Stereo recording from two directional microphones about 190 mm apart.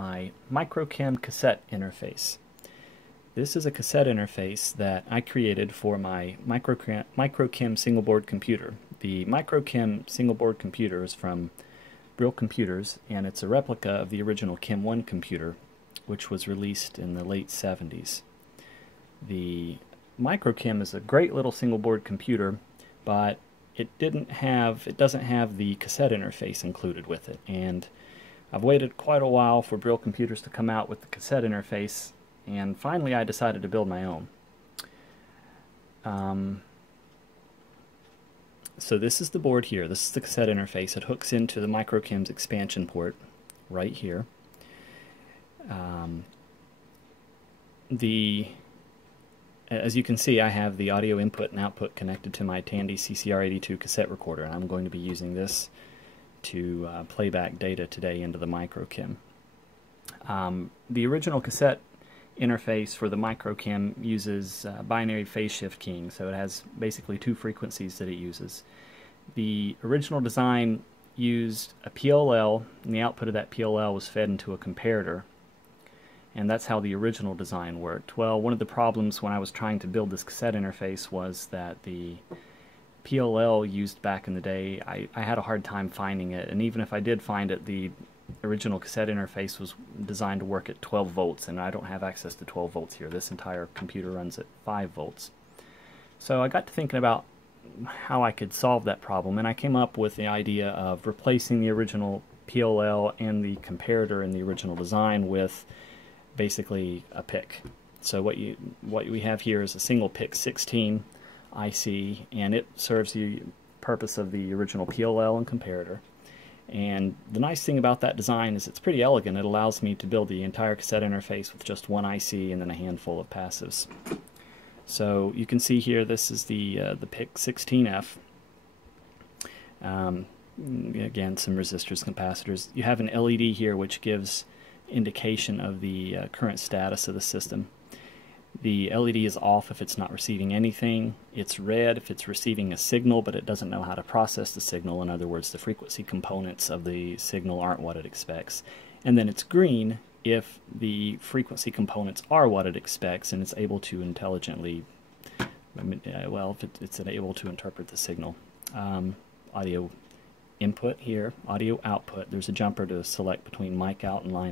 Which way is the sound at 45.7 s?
45° left (ahead or behind).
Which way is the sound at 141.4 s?
40° left (ahead or behind).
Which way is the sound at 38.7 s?
40° left (ahead or behind).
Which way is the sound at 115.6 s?
30° left (ahead or behind).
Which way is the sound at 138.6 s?
40° left (ahead or behind).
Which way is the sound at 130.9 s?
40° left (ahead or behind).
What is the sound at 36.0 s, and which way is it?
Speech, centre (ahead or behind).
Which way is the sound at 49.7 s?
40° left (ahead or behind).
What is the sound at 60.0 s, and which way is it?
Speech, 5° left (ahead or behind).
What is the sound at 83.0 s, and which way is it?
Speech, centre (ahead or behind).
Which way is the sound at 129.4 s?
45° left (ahead or behind).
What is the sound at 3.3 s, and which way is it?
Speech, 40° left (ahead or behind).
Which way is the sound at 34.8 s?
Centre (ahead or behind).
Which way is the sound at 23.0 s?
35° left (ahead or behind).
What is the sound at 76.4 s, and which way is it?
Speech, 5° left (ahead or behind).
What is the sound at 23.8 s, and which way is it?
Speech, 35° left (ahead or behind).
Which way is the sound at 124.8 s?
35° left (ahead or behind).